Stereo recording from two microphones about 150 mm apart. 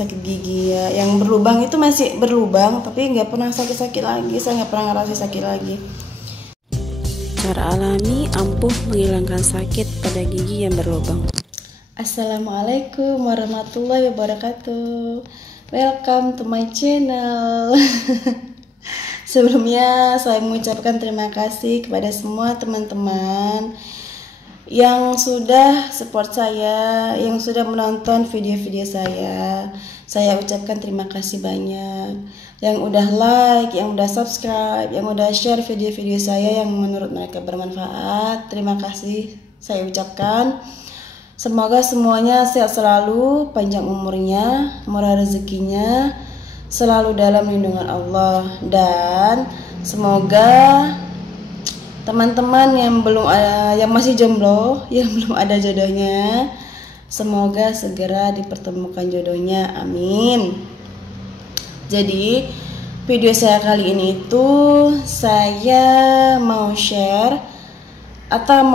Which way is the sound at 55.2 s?
20° right (ahead or behind).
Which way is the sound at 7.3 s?
Centre (ahead or behind).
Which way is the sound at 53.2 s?
20° right (ahead or behind).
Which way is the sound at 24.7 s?
20° right (ahead or behind).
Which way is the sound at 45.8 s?
20° right (ahead or behind).